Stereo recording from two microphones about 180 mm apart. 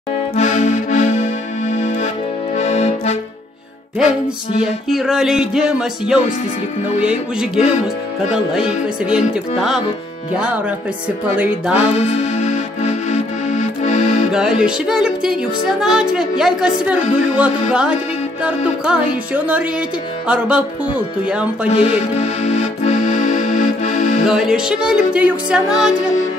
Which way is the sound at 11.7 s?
35° left (ahead or behind).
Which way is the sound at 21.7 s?
35° left (ahead or behind).